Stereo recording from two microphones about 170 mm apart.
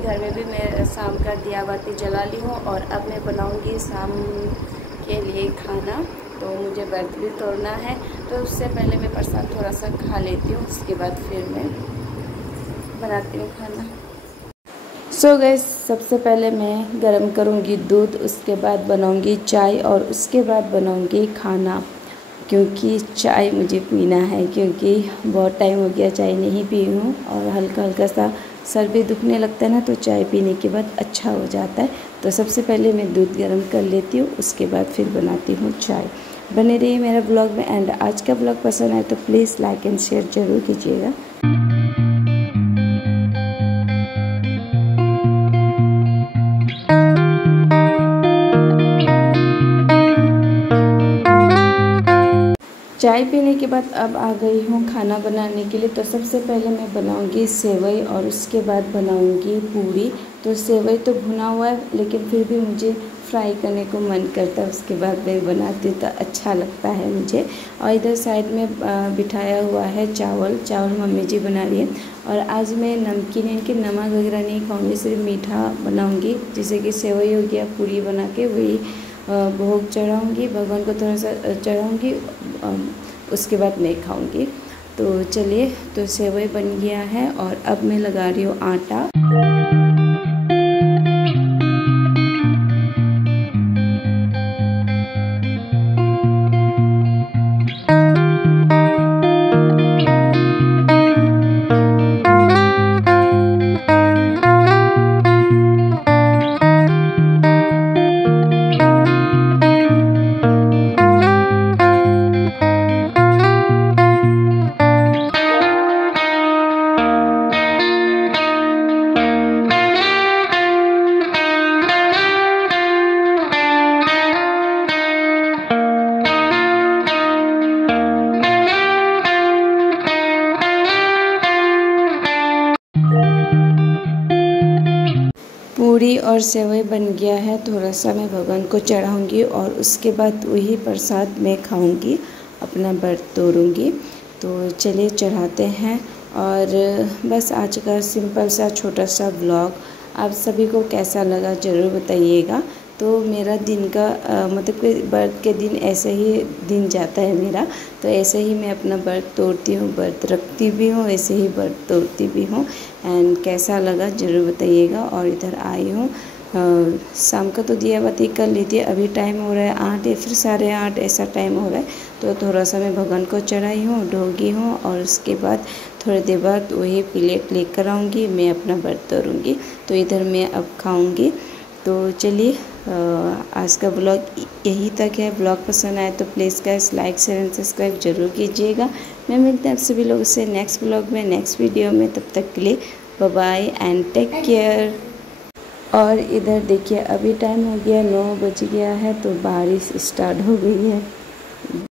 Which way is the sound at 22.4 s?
Centre (ahead or behind).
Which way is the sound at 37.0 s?
15° right (ahead or behind).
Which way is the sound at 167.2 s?
20° right (ahead or behind).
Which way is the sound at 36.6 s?
Centre (ahead or behind).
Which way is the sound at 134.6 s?
Centre (ahead or behind).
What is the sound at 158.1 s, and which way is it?
A woman's voice, 5° left (ahead or behind).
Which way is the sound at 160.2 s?
10° left (ahead or behind).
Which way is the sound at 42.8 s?
Centre (ahead or behind).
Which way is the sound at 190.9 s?
Centre (ahead or behind).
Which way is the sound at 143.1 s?
5° left (ahead or behind).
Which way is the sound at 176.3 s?
5° left (ahead or behind).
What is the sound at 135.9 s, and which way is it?
Speech, 5° left (ahead or behind).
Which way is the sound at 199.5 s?
10° right (ahead or behind).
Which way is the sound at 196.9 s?
5° right (ahead or behind).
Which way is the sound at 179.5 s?
Centre (ahead or behind).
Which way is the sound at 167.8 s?
Centre (ahead or behind).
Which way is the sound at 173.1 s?
5° right (ahead or behind).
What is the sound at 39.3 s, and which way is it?
Speech, 15° left (ahead or behind).